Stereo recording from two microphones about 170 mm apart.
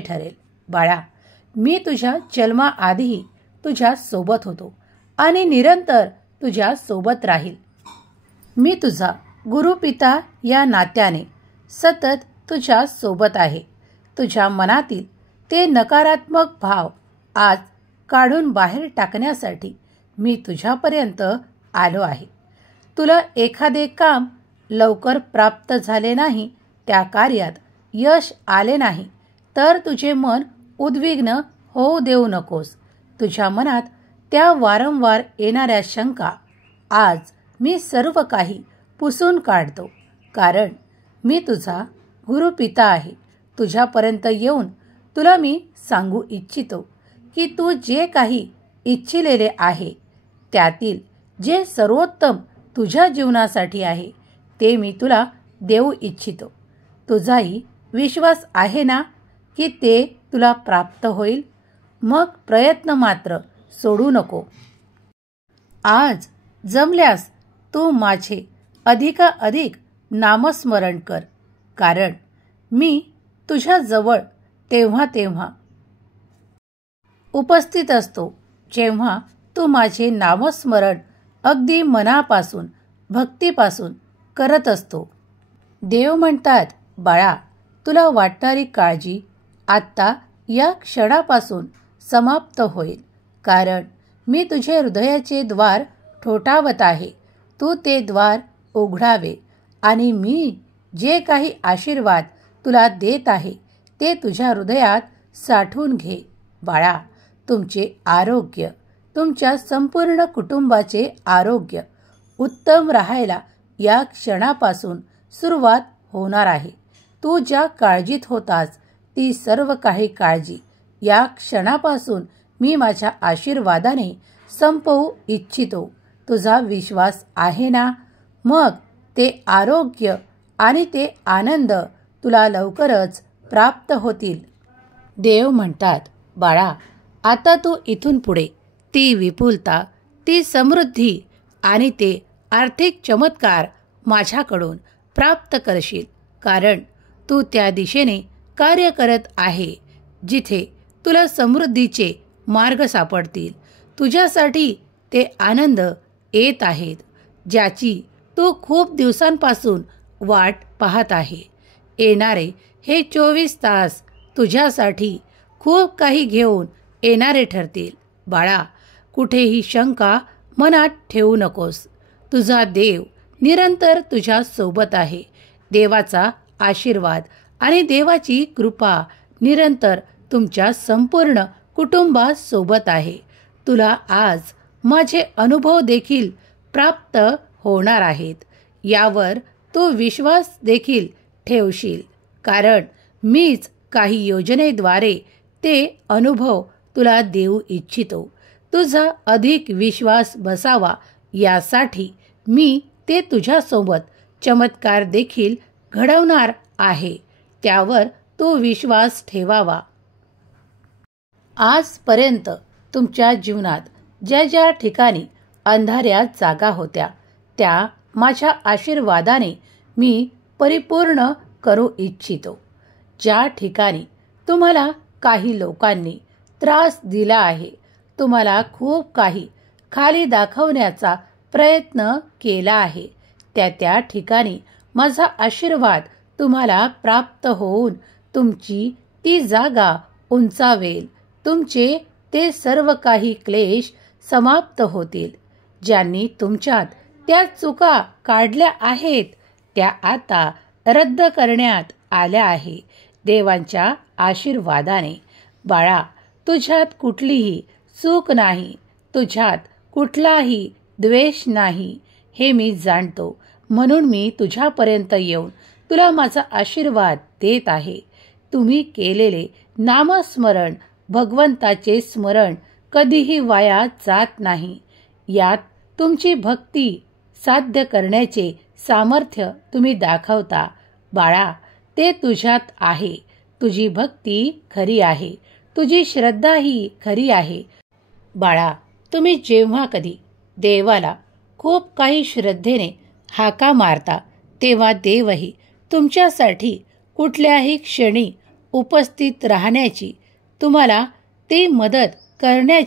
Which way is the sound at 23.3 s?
15° right (ahead or behind).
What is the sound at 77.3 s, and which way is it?
A woman's voice, 20° right (ahead or behind).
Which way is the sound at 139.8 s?
55° right (ahead or behind).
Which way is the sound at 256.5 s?
30° right (ahead or behind).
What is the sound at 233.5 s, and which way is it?
A woman's voice, 30° right (ahead or behind).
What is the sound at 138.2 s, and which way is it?
Speech, 50° right (ahead or behind).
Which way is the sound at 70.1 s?
15° right (ahead or behind).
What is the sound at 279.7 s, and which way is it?
Speech, 30° right (ahead or behind).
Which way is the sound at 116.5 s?
20° right (ahead or behind).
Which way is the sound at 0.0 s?
15° right (ahead or behind).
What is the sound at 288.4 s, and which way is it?
A woman's voice, 45° right (ahead or behind).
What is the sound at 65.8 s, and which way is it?
A woman's voice, 20° right (ahead or behind).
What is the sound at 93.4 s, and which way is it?
A woman's voice, 20° right (ahead or behind).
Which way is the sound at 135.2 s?
25° right (ahead or behind).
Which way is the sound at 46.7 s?
15° right (ahead or behind).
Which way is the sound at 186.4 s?
55° right (ahead or behind).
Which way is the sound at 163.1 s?
55° right (ahead or behind).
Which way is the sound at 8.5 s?
15° right (ahead or behind).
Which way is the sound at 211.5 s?
25° right (ahead or behind).